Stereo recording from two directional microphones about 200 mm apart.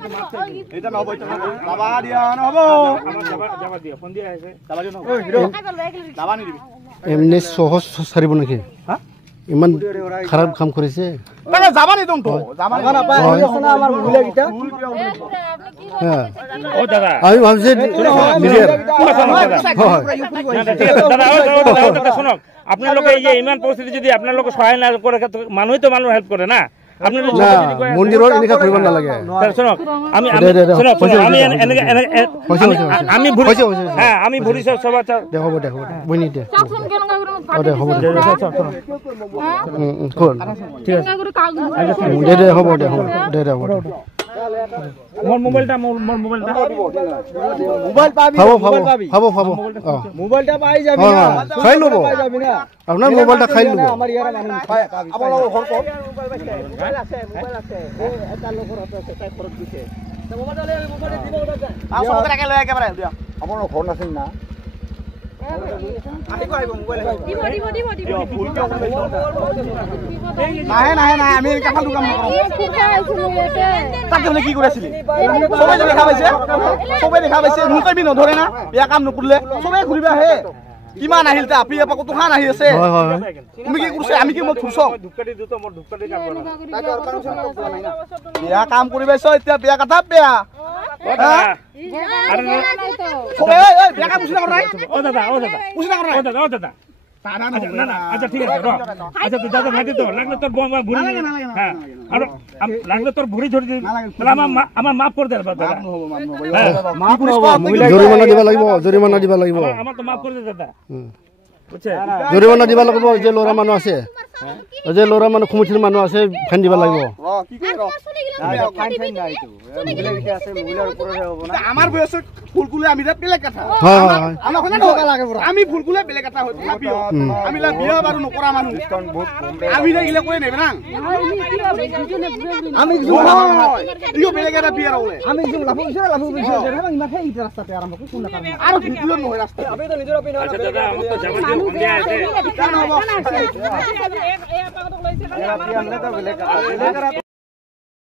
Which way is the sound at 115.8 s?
35° left (ahead or behind).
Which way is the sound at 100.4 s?
55° left (ahead or behind).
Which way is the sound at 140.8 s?
50° left (ahead or behind).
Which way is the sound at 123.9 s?
15° left (ahead or behind).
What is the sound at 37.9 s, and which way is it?
Speech, 15° right (ahead or behind).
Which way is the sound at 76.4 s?
20° left (ahead or behind).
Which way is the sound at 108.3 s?
45° left (ahead or behind).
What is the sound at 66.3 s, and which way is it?
Speech, 20° left (ahead or behind).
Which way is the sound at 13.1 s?
25° left (ahead or behind).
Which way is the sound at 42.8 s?
35° left (ahead or behind).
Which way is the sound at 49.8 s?
45° left (ahead or behind).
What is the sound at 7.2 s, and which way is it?
A man's voice, 30° left (ahead or behind).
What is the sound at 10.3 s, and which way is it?
A man's voice, 40° left (ahead or behind).